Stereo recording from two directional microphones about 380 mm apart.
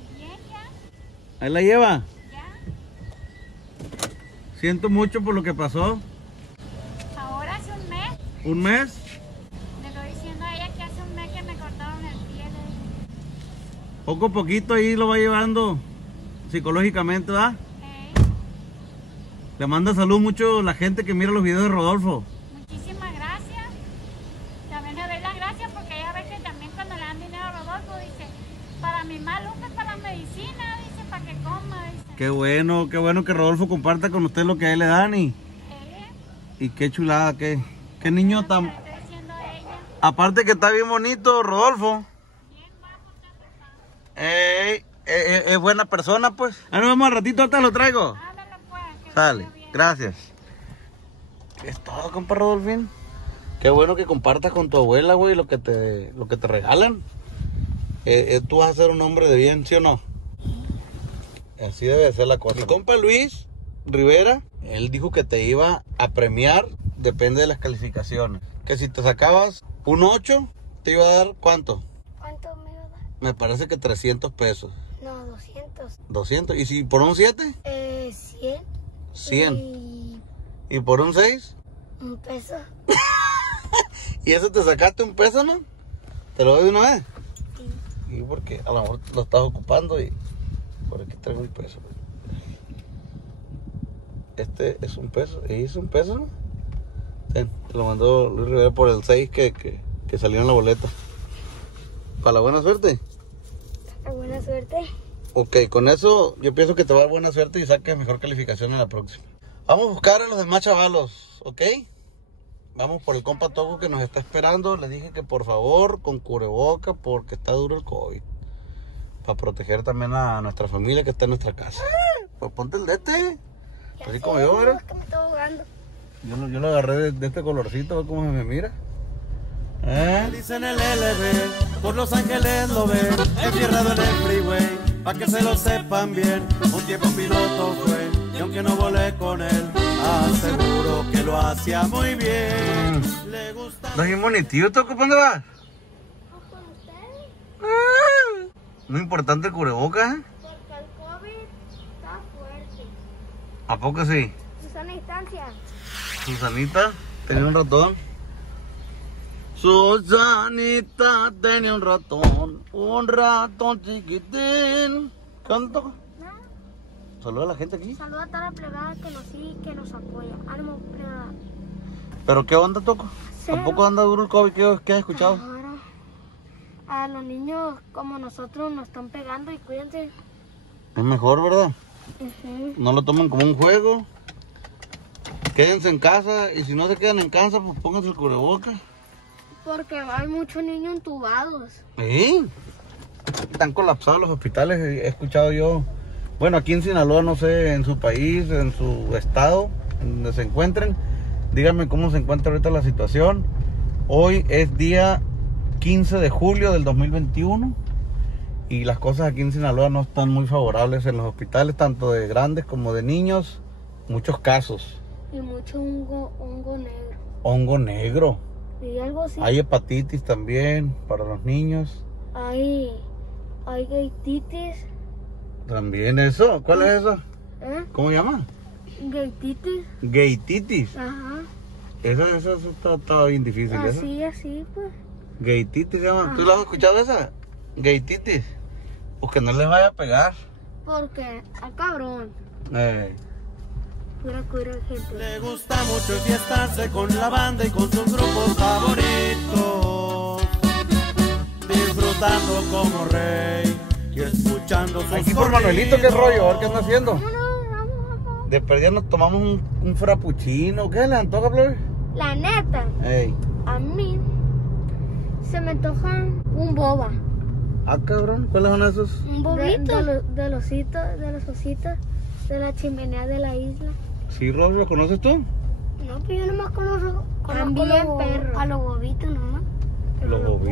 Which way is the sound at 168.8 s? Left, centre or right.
Centre.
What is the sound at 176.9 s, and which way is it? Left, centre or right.
Speech, centre.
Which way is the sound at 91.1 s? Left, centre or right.
Centre.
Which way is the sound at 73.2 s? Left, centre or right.
Centre.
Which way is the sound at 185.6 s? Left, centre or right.
Centre.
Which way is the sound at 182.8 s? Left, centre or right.
Centre.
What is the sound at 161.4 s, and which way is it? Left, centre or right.
Speech, centre.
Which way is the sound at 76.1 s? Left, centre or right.
Centre.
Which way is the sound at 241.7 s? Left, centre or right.
Centre.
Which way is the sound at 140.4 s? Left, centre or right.
Centre.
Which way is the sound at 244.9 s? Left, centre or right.
Centre.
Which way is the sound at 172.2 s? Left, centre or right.
Centre.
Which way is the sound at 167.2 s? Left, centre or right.
Centre.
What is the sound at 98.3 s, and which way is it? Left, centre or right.
A man's voice, centre.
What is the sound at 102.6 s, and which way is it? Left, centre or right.
A man's voice, centre.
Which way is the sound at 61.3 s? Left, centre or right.
Centre.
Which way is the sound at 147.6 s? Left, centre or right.
Centre.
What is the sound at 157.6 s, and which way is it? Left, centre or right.
Speech, centre.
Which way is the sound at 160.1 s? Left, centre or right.
Right.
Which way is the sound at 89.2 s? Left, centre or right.
Centre.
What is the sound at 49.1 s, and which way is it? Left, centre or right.
A man's voice, centre.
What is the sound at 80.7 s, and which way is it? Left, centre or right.
Speech, centre.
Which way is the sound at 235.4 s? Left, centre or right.
Right.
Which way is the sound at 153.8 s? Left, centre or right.
Centre.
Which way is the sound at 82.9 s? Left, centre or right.
Centre.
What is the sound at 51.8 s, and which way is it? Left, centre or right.
Speech, centre.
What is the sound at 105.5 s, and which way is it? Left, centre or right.
A man's voice, centre.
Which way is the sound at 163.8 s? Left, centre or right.
Centre.